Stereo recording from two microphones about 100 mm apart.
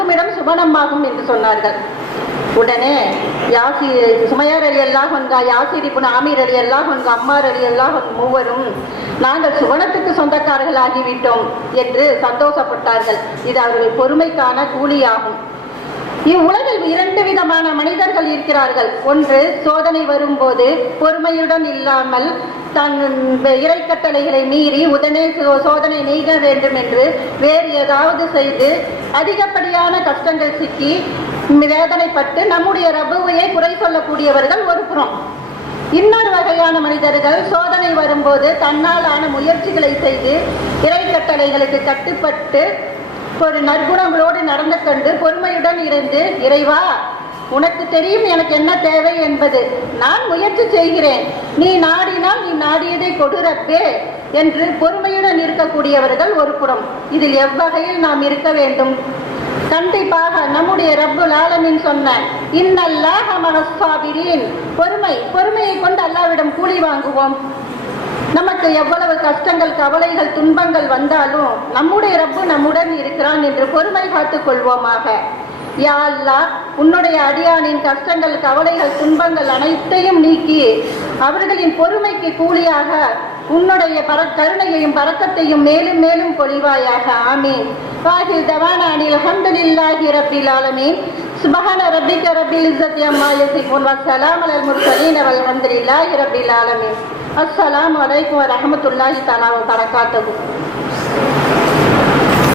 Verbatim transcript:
இடம் சுபனமாகும் என்று சொன்னார்கள். உடனே யாசி சுமையர் அலி அல்லாஹ் அன்ஹா, யாசிர் இப்னு ஆமீர் அலி அல்லாஹ் அன்ஹா, அம்மார் அலி அல்லாஹ் மூவரும் நாங்கள் சுவனத்துக்கு சொந்தக்காரர்கள் ஆகிவிட்டோம் என்று சந்தோஷப்பட்டார்கள். இது அவர்கள் பொறுமைக்கான கூலியாகும். இவ்வுலகில் இரண்டு விதமான மனிதர்கள் இருக்கிறார்கள். ஒன்று, சோதனை வரும்போது பொறுமையுடன் இல்லாமல் தன் இறைக்கட்டளைகளை மீறி உடனே சோதனை நீங்க வேண்டும் என்று வேறு ஏதாவது செய்து அதிகப்படியான கஷ்டங்கள் சிக்கி வேதனைப்பட்டு நம்முடைய ரப்புவையை குறை சொல்லக்கூடியவர்கள் ஒரு புறம். இன்னொரு வகையான மனிதர்கள் சோதனை வரும்போது தன்னாலான முயற்சிகளை செய்து இறைக்கட்டளைகளுக்கு கட்டுப்பட்டு ஒரு நற்குணங்களோடு நடந்து கொண்டு பொறுமையுடன் இருந்து, இறைவா உனக்கு தெரியும் எனக்கு என்ன தேவை என்பது, நான் முயற்சி செய்கிறேன், நீ நாடினால் நீ நாடியதை கொடுறப்பே என்று பொறுமையுடன் இருக்கக்கூடியவர்கள் ஒரு புறம். இதில் எவ்வகையில் நாம் இருக்க வேண்டும்? கண்டிப்பாக நம்முடைய ரப்புல் ஆலமீன் சொன்ன இன்னல்லாஹ மஅஸ் ஸாபிரீன், பொறுமை பொறுமையை கொண்டு அல்லாஹ்விடம் கூலி வாங்குவோம். நமக்கு எவ்வளவு கஷ்டங்கள், கவலைகள், துன்பங்கள் வந்தாலும் நம்முடைய ரப்பு நம்முடன் இருக்கிறான் என்று பொறுமை காத்துக் கொள்வோமாக. யா அல்லாஹ், உன்னுடைய அடியானின் கஷ்டங்கள், கவலைகள், துன்பங்கள் அனைத்தையும் நீக்கி அவர்களின் பொறுமைக்கு கூலியாக உன்னுடைய பர கருணையையும் பரக்கத்தையும் மேலும் மேலும் பொழிவாயாக. ஆமீன். வாஹிர் தவானா அனில் ஹம்துலில்லாஹி ரப்பில் ஆலமீன். சுப்ஹான ரப்பிக ரப்பில் இஸ்ஸத்தி அம்மா யசிஃபூன் வ ஸலாமுன் அலல் முர்ஸலீன் வல்ஹம்துலில்லாஹி ரப்பில் ஆலமீன். அஸ்ஸலாமு அலைக்கும் வ ரஹ்மத்துல்லாஹி தஆலா வ பரகாத்துஹு.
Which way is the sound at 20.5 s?
45° left (ahead or behind).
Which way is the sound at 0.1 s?
45° left (ahead or behind).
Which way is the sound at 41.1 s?
45° left (ahead or behind).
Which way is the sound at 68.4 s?
45° left (ahead or behind).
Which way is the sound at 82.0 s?
45° left (ahead or behind).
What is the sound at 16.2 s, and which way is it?
A woman's voice, 45° left (ahead or behind).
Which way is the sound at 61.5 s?
45° left (ahead or behind).